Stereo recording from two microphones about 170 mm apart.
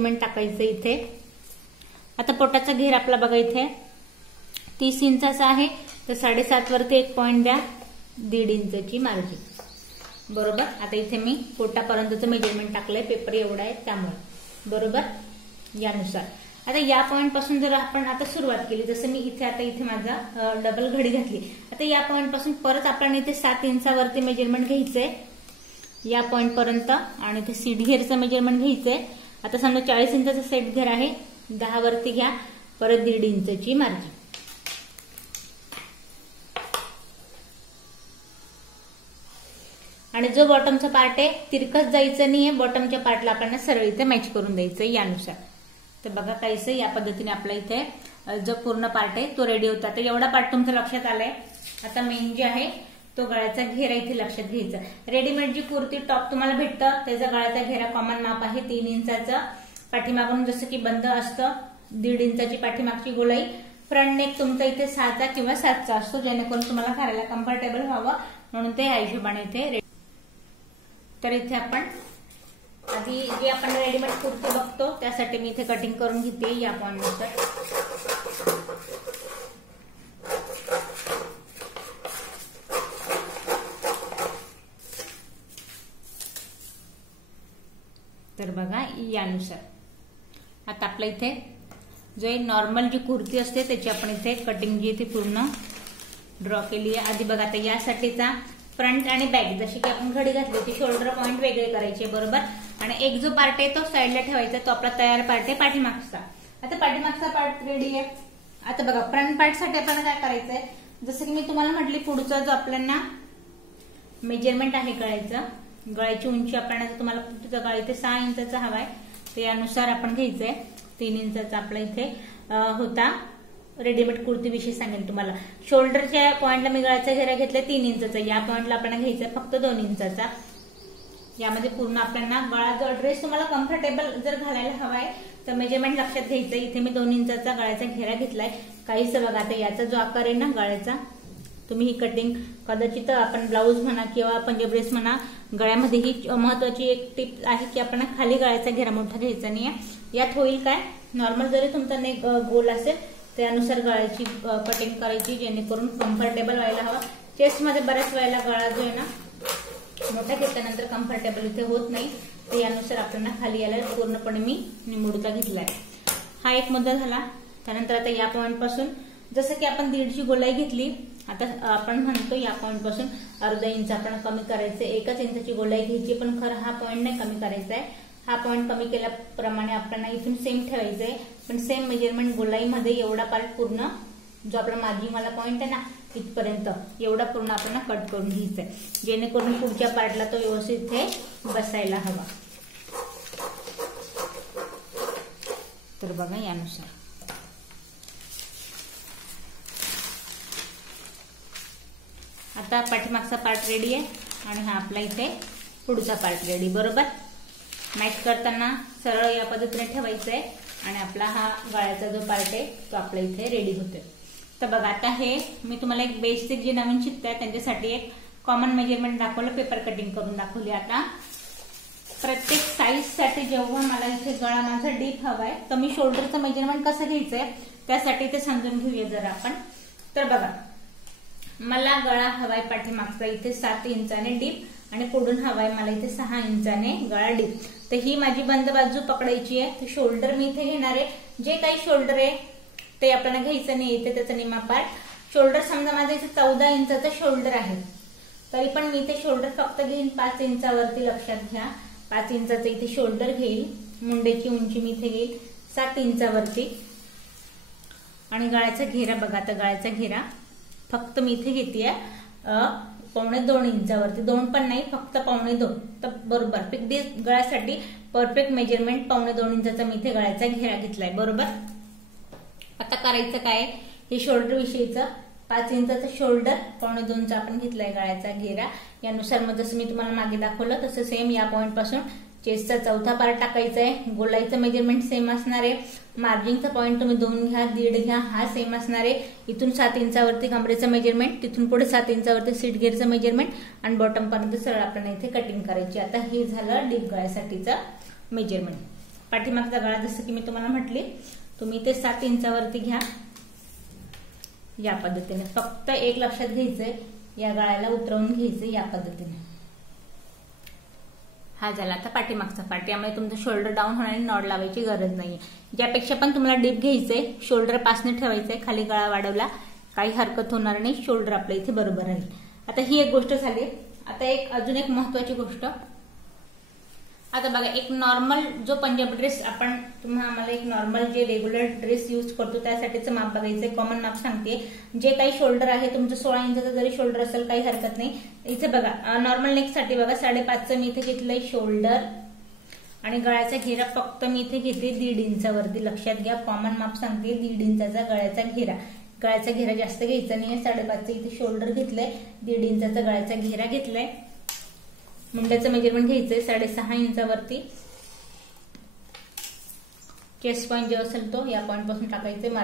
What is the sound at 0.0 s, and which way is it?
Speech, 45° right (ahead or behind).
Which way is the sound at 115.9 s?
45° right (ahead or behind).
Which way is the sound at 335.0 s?
60° right (ahead or behind).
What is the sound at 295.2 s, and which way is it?
A woman's voice, 70° right (ahead or behind).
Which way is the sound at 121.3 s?
45° right (ahead or behind).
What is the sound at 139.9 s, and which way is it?
A woman's voice, 45° right (ahead or behind).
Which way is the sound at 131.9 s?
35° right (ahead or behind).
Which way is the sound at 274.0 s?
60° right (ahead or behind).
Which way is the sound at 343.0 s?
55° right (ahead or behind).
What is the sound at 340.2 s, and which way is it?
A woman's voice, 60° right (ahead or behind).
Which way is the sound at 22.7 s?
45° right (ahead or behind).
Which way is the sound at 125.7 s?
50° right (ahead or behind).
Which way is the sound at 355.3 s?
65° right (ahead or behind).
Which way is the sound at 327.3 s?
25° right (ahead or behind).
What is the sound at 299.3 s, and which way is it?
A woman's voice, 55° right (ahead or behind).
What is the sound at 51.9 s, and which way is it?
A woman's voice, 60° right (ahead or behind).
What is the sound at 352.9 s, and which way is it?
A woman's voice, 55° right (ahead or behind).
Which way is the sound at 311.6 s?
15° right (ahead or behind).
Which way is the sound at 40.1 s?
50° right (ahead or behind).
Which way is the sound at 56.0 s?
60° right (ahead or behind).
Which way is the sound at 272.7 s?
35° right (ahead or behind).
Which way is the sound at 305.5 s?
50° right (ahead or behind).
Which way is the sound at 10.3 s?
50° right (ahead or behind).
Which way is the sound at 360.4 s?
60° right (ahead or behind).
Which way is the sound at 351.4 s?
60° right (ahead or behind).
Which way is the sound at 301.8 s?
35° right (ahead or behind).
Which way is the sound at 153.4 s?
45° right (ahead or behind).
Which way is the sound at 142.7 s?
40° right (ahead or behind).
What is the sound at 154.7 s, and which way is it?
A woman's voice, 30° right (ahead or behind).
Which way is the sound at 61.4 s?
60° right (ahead or behind).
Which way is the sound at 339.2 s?
60° right (ahead or behind).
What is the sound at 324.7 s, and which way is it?
A woman's voice, 30° right (ahead or behind).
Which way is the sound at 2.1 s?
40° right (ahead or behind).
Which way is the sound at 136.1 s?
45° right (ahead or behind).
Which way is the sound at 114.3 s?
50° right (ahead or behind).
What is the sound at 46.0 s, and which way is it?
A woman's voice, 45° right (ahead or behind).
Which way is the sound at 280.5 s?
70° right (ahead or behind).